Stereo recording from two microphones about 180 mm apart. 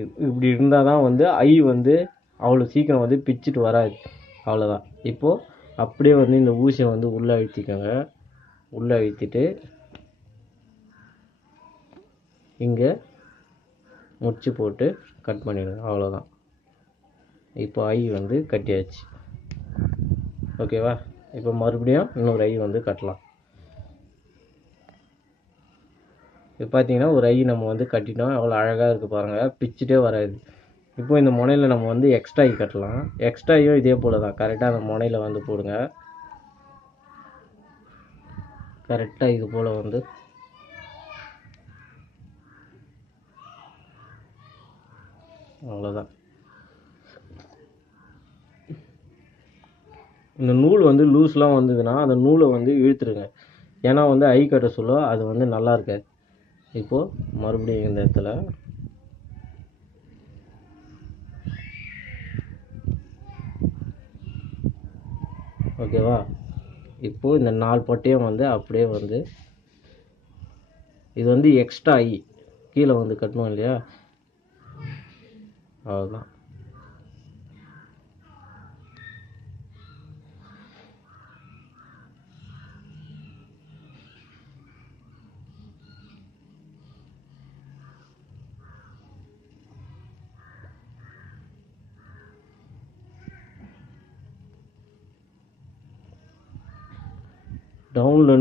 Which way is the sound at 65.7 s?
20° left (ahead or behind).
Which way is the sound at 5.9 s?
25° left (ahead or behind).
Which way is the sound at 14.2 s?
10° left (ahead or behind).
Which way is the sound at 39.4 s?
10° left (ahead or behind).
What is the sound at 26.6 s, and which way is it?
Speech, centre (ahead or behind).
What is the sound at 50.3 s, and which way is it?
A man's voice, 15° left (ahead or behind).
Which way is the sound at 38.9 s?
20° left (ahead or behind).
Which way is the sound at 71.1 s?
25° left (ahead or behind).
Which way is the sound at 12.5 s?
15° left (ahead or behind).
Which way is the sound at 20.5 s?
Centre (ahead or behind).